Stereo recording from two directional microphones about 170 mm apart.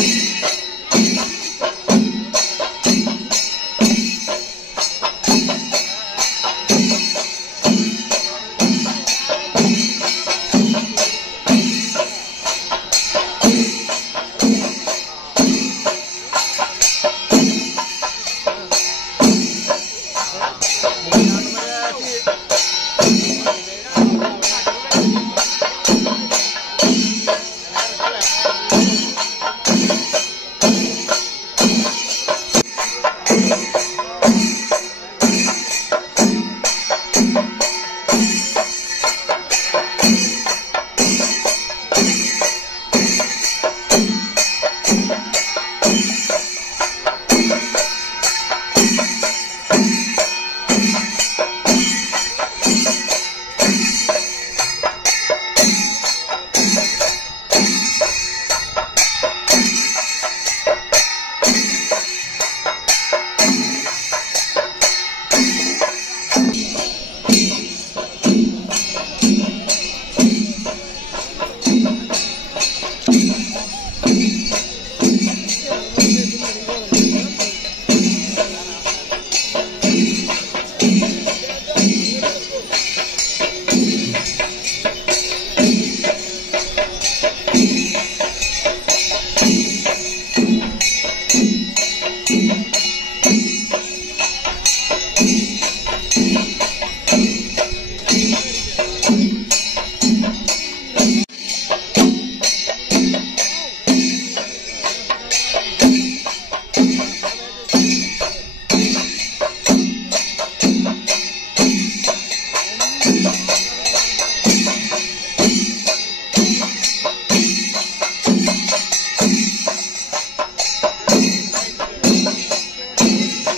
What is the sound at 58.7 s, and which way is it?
Music, 10° left (ahead or behind).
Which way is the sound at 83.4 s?
90° right.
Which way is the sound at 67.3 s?
90° right.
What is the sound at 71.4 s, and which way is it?
Music, 35° right (ahead or behind).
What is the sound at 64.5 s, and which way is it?
Music, 15° left (ahead or behind).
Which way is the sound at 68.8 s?
90° right.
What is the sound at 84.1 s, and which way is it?
Music, 60° right (ahead or behind).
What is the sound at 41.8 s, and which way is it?
Music, 20° left (ahead or behind).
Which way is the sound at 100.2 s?
45° right (ahead or behind).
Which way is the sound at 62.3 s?
25° left (ahead or behind).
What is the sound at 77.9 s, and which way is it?
Music, 50° right (ahead or behind).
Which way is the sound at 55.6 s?
35° left (ahead or behind).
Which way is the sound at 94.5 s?
50° right (ahead or behind).